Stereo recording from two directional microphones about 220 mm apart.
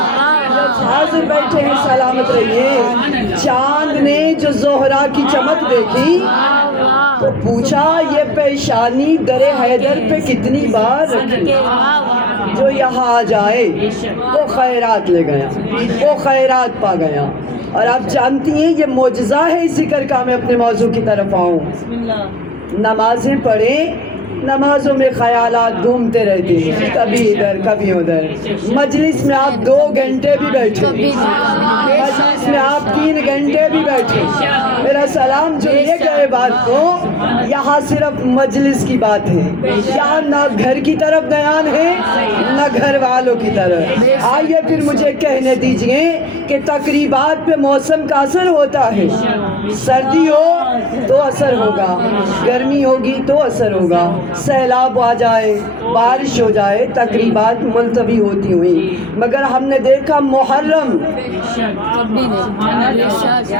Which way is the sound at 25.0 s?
25° right (ahead or behind).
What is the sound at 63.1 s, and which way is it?
Speech, 55° right (ahead or behind).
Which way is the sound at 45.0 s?
25° right (ahead or behind).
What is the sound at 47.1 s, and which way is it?
A man's voice, 25° right (ahead or behind).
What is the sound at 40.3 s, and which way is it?
Speech, 25° right (ahead or behind).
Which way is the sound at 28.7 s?
25° right (ahead or behind).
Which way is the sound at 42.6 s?
25° right (ahead or behind).